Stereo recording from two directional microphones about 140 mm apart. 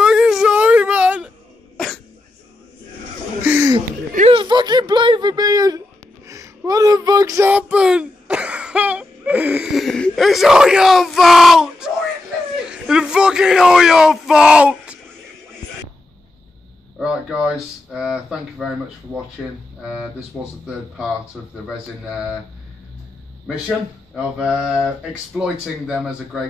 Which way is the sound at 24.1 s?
5° right (ahead or behind).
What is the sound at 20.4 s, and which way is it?
Speech, 5° left (ahead or behind).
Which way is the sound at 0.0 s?
5° right (ahead or behind).